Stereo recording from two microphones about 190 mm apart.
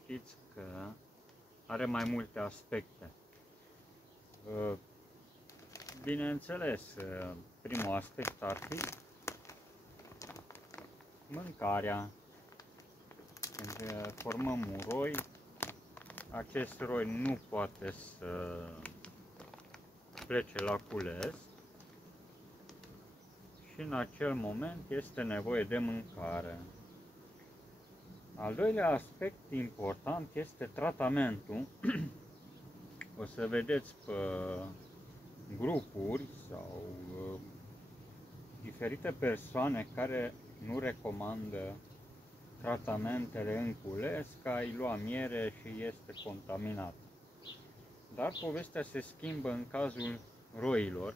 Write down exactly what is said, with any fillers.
știți că are mai multe aspecte. Bineînțeles, primul aspect ar fi mâncarea. Când formăm un roi, acest roi nu poate să plece la cules și în acel moment este nevoie de mâncare. Al doilea aspect important este tratamentul. O să vedeți pe grupuri sau diferite persoane care nu recomandă tratamentele în cules, că ai lua miere și este contaminat. Dar povestea se schimbă în cazul roilor,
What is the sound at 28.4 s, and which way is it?
Speech, 10° left (ahead or behind).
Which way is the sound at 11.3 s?
10° left (ahead or behind).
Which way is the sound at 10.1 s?
15° left (ahead or behind).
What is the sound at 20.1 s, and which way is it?
Speech, 5° left (ahead or behind).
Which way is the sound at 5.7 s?
15° left (ahead or behind).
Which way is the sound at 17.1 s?
10° left (ahead or behind).